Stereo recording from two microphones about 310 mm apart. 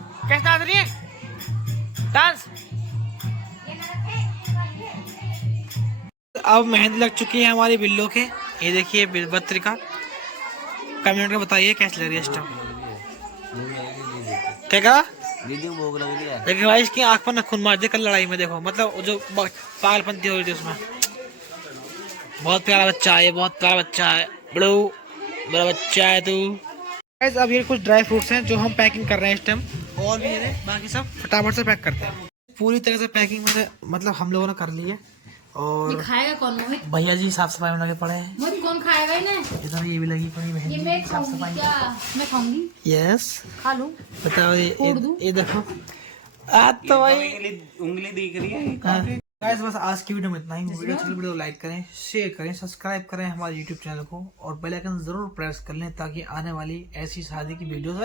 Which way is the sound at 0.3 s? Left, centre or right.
Centre.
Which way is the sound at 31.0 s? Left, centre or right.
Centre.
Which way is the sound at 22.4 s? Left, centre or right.
Centre.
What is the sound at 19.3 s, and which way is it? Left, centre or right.
Speech, right.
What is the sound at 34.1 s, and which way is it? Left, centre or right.
Speech, centre.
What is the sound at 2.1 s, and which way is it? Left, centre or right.
A man's voice, centre.